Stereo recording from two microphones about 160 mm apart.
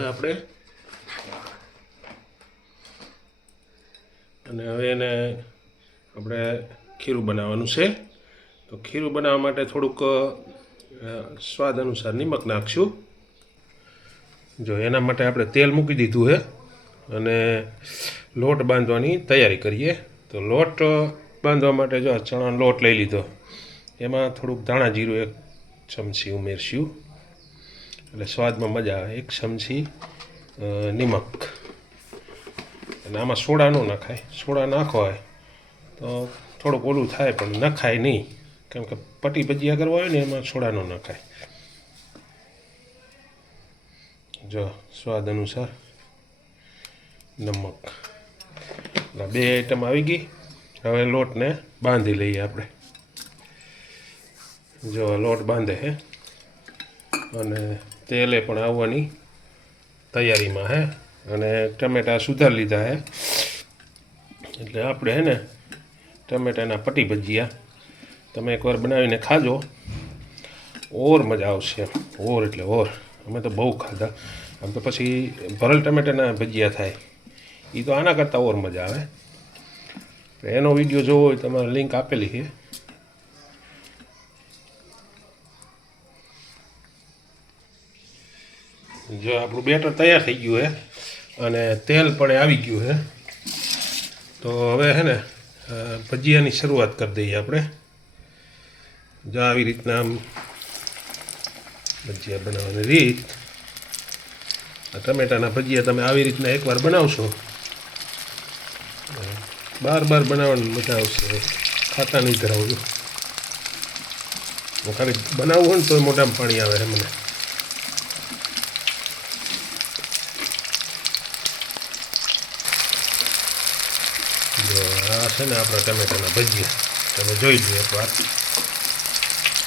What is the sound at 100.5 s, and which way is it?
Frying, 10° right (ahead or behind).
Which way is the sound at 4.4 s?
5° left (ahead or behind).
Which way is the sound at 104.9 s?
5° left (ahead or behind).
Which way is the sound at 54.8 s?
Centre (ahead or behind).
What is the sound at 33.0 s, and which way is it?
Speech, centre (ahead or behind).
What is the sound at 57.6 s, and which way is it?
Speech, 5° left (ahead or behind).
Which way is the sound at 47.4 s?
5° left (ahead or behind).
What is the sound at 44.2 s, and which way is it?
Speech, centre (ahead or behind).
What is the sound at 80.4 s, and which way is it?
Speech, 15° right (ahead or behind).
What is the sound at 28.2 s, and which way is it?
Speech, 5° left (ahead or behind).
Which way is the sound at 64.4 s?
5° right (ahead or behind).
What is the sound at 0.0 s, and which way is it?
Speech, 5° left (ahead or behind).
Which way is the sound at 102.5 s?
10° left (ahead or behind).